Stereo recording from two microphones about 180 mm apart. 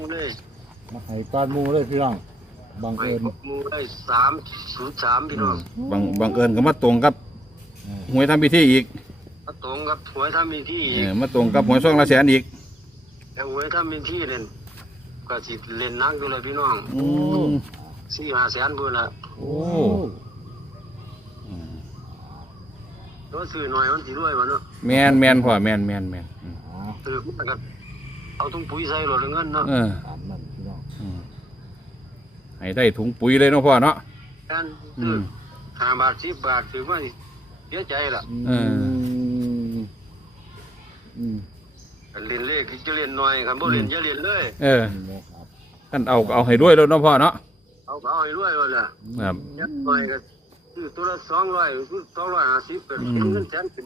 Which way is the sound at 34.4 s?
20° right (ahead or behind).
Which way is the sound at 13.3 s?
25° right (ahead or behind).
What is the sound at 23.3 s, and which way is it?
Speech, 20° right (ahead or behind).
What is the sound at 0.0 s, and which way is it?
Speech, 20° right (ahead or behind).